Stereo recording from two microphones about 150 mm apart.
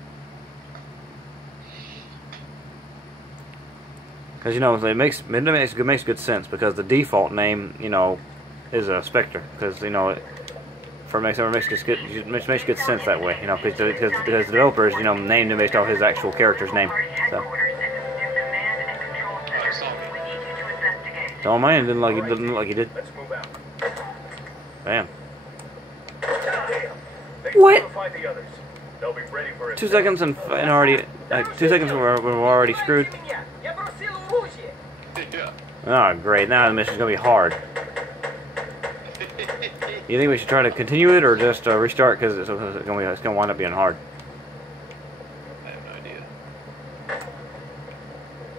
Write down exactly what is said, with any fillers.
Because, you know, it makes it makes it makes good sense, because the default name, you know, is a Spectre. Because, you know, it, for it makes it makes good it makes, makes good sense that way. You know, because because the developers, you know, named him based off his actual character's name. So. So on my end, didn't like he didn't look like he did. Bam. What? Two seconds and and already like two seconds we're we're already screwed. Oh great! Now the mission's gonna be hard. You think we should try to continue it or just uh, restart, because it's, it's gonna be, it's gonna wind up being hard? I have no idea.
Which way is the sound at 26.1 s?
Centre (ahead or behind).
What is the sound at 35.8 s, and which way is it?
Speech, 15° right (ahead or behind).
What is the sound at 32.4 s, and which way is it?
Speech, 15° right (ahead or behind).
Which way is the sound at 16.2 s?
20° right (ahead or behind).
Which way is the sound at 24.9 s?
15° right (ahead or behind).